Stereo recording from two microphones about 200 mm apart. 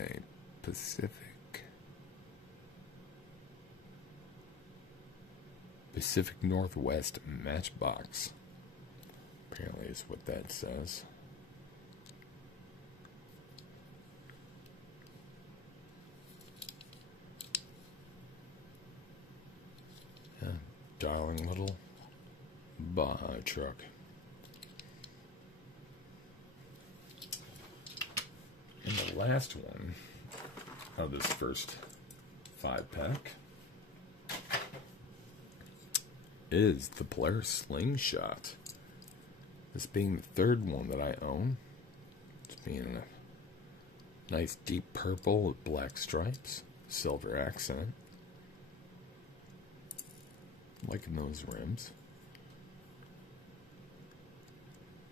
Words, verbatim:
Pacific. Pacific Northwest Matchbox. Apparently is what that says. Yeah, darling little Baja truck. And the last one of this first five pack is the Polaris Slingshot. This being the third one that I own. It's being a nice deep purple with black stripes, silver accent. Liking those rims.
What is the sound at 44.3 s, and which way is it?
Speech, 50° left (ahead or behind).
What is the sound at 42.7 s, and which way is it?
Speech, 50° left (ahead or behind).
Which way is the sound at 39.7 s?
45° left (ahead or behind).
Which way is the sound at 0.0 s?
55° left (ahead or behind).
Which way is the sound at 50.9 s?
45° left (ahead or behind).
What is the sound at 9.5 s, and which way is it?
Speech, 45° left (ahead or behind).